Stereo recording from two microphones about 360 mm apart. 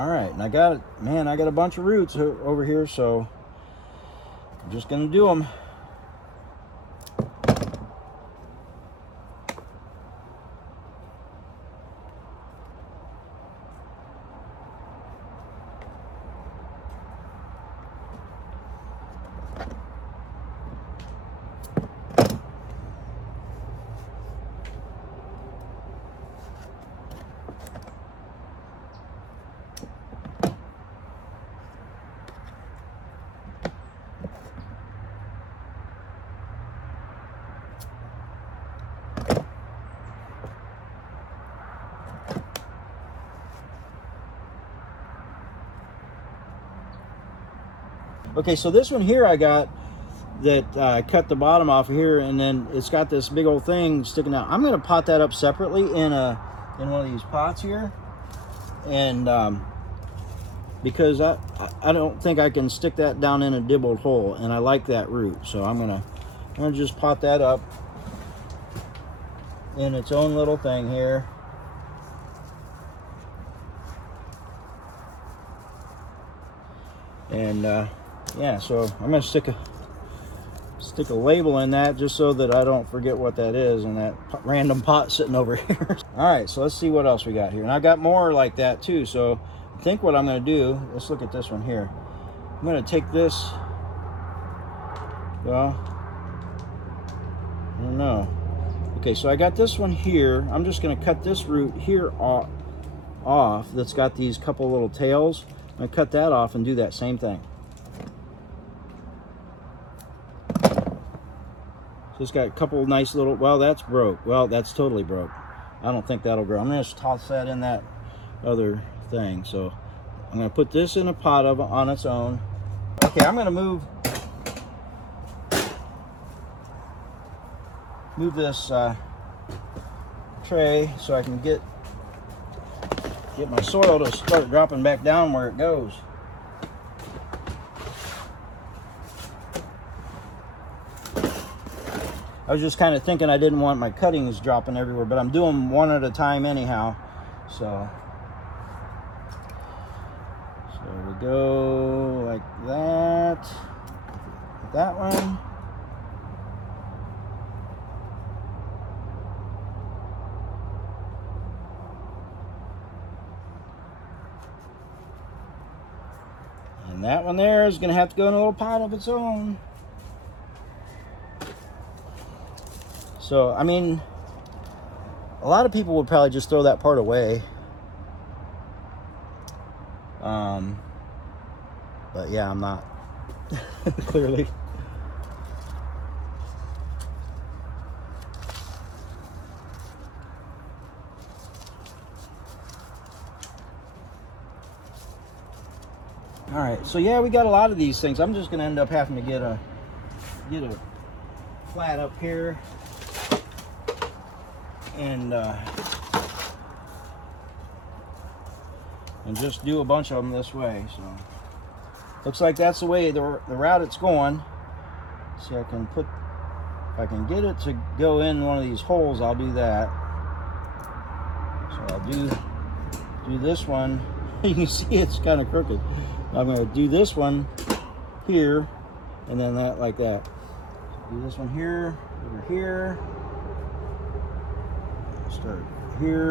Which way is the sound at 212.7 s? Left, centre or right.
Centre.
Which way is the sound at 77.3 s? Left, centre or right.
Centre.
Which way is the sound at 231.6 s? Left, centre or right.
Centre.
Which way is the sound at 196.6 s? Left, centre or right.
Centre.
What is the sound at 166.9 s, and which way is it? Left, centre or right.
Speech, centre.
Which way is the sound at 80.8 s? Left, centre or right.
Centre.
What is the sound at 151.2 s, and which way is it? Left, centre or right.
Speech, centre.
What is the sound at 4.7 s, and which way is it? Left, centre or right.
Speech, centre.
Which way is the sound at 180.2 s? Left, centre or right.
Centre.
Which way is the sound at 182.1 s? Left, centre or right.
Centre.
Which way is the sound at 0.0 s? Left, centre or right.
Centre.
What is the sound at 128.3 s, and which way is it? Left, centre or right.
Speech, centre.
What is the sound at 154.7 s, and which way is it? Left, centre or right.
Speech, centre.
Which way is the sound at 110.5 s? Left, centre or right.
Centre.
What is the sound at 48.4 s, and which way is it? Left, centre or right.
Speech, centre.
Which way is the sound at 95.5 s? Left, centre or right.
Centre.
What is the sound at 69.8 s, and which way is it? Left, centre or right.
Speech, centre.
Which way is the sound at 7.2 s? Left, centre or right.
Centre.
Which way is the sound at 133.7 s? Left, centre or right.
Centre.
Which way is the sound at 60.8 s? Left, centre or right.
Centre.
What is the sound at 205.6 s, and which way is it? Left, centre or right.
Bird, centre.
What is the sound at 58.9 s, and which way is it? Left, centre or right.
Speech, centre.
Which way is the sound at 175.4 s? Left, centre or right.
Centre.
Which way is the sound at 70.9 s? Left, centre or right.
Centre.